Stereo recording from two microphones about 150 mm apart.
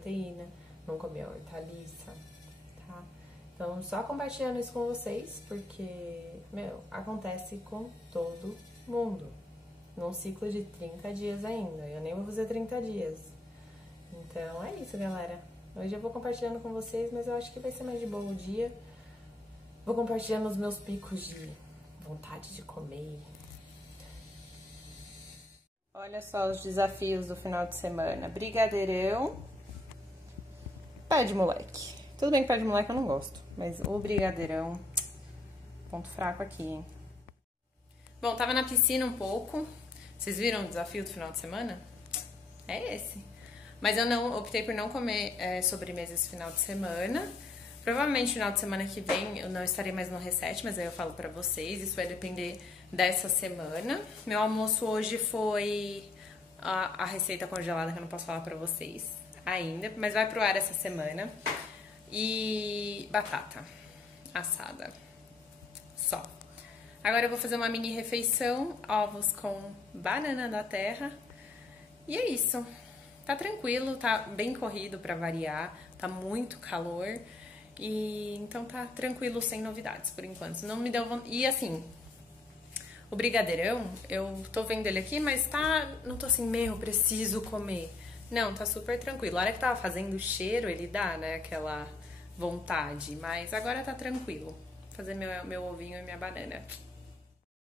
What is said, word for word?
proteína, não comer hortaliça, tá? Então, só compartilhando isso com vocês, porque, meu, acontece com todo mundo. Num ciclo de trinta dias ainda, eu nem vou fazer trinta dias. Então, é isso, galera. Hoje eu vou compartilhando com vocês, mas eu acho que vai ser mais de boa o dia. Vou compartilhando os meus picos de vontade de comer. Olha só os desafios do final de semana. Brigadeirão, pé de moleque. Tudo bem que pé de moleque eu não gosto, mas o brigadeirão, ponto fraco aqui, hein? Bom, tava na piscina um pouco. Vocês viram o desafio do final de semana? É esse. Mas eu não optei por não comer é, sobremesa esse final de semana. Provavelmente no final de semana que vem eu não estarei mais no reset, mas aí eu falo pra vocês. Isso vai depender dessa semana. Meu almoço hoje foi a, a receita congelada que eu não posso falar pra vocês ainda, mas vai pro ar essa semana. E batata assada. Só. Agora eu vou fazer uma mini refeição, ovos com banana da terra. E é isso. Tá tranquilo, tá bem corrido pra variar, tá muito calor. E então tá tranquilo, sem novidades por enquanto. Não me deu vontade. E assim, o brigadeirão, eu tô vendo ele aqui, mas tá. Não tô assim, meu, preciso comer. Não, tá super tranquilo. A hora que tava fazendo o cheiro, ele dá, né, aquela vontade. Mas agora tá tranquilo. Fazer meu, meu ovinho e minha banana.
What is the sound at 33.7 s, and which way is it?
A woman's voice, 10° right (ahead or behind).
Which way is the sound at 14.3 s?
Centre (ahead or behind).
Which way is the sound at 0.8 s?
Centre (ahead or behind).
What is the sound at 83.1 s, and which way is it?
A woman's voice, 5° right (ahead or behind).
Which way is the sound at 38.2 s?
5° right (ahead or behind).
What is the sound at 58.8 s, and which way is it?
A woman's voice, 10° right (ahead or behind).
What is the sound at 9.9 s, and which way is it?
A woman's voice, 5° right (ahead or behind).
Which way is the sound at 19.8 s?
5° right (ahead or behind).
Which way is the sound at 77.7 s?
10° right (ahead or behind).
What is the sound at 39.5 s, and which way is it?
A woman's voice, 10° right (ahead or behind).